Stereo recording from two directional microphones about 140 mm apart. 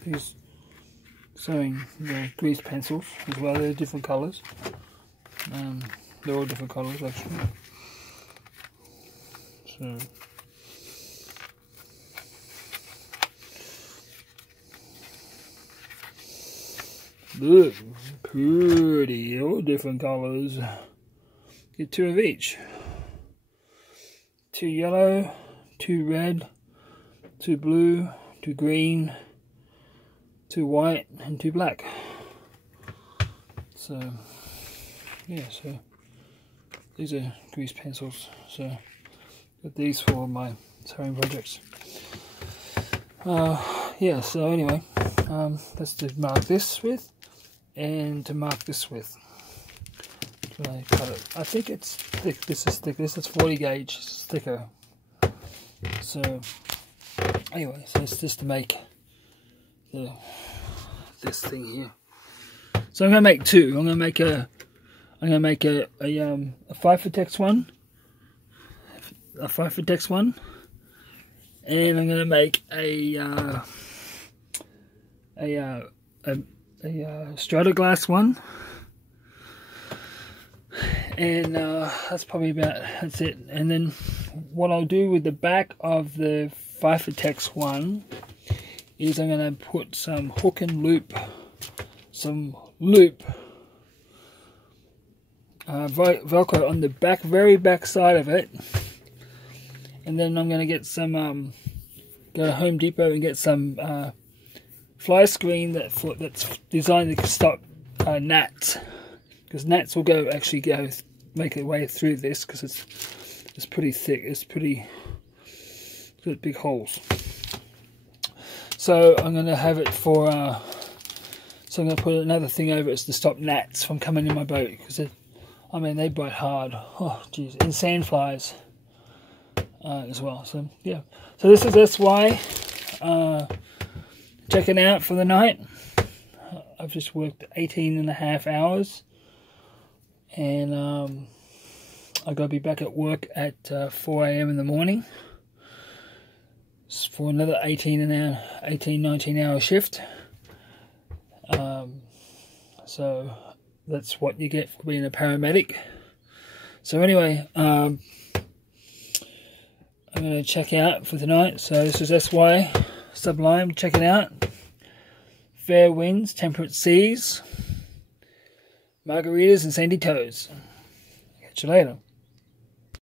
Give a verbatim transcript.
these sewing the grease pencils as well. They're different colours. Um, they're all different colours actually. So look, pretty, all different colours. Get two of each. Two yellow, two red, two blue, two green, two white, and two black. So yeah, so these are grease pencils. So got these for my sewing projects. Uh, yeah. So anyway, um, that's to mark this with, and to mark this with. So I cut it. I think it's thick. This is thick. This is forty gauge sticker. So anyway, so it's just to make the this thing here. So I'm gonna make two. I'm gonna make a. I'm gonna make a a um a five for text one. A five for text one, and I'm gonna make a uh, a uh, a a uh, Strata-Glass one. And uh, that's probably about, that's it. And then what I'll do with the back of the five for text one is I'm going to put some hook and loop, some loop uh, Velcro on the back, very back side of it. And then I'm going to get some, um, go to Home Depot and get some uh, fly screen that for, that's designed to stop uh, gnats. Because gnats will go actually go make their way through this because it's it's pretty thick. It's pretty got big holes. So I'm going to have it for. Uh, so I'm going to put another thing over it to stop gnats from coming in my boat because I mean they bite hard. Oh jeez, and sandflies uh, as well. So yeah. So this is S Y. Uh, checking out for the night. I've just worked eighteen and a half hours. And um, I got to be back at work at uh, four A M in the morning for another eighteen an hour, eighteen, nineteen hour shift. Um, so that's what you get for being a paramedic. So anyway, um, I'm going to check out for tonight. So this is S Y Sublime checking out. Fair winds, temperate seas. Margaritas and sandy toes. Catch you later.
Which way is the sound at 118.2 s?
25° left (ahead or behind).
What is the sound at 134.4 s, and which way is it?
Speech, 25° left (ahead or behind).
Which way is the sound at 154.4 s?
30° left (ahead or behind).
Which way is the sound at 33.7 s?
10° left (ahead or behind).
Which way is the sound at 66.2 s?
10° right (ahead or behind).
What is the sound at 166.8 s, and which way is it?
Speech, 25° left (ahead or behind).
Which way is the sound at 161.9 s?
45° left (ahead or behind).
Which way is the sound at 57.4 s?
25° left (ahead or behind).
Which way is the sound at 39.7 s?
10° left (ahead or behind).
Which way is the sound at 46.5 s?
5° left (ahead or behind).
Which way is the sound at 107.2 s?
20° left (ahead or behind).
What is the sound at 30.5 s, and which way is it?
Speech, 15° left (ahead or behind).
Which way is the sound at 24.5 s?
10° left (ahead or behind).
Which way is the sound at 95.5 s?
30° left (ahead or behind).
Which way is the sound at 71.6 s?
45° left (ahead or behind).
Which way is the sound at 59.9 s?
40° left (ahead or behind).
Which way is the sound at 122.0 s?
30° left (ahead or behind).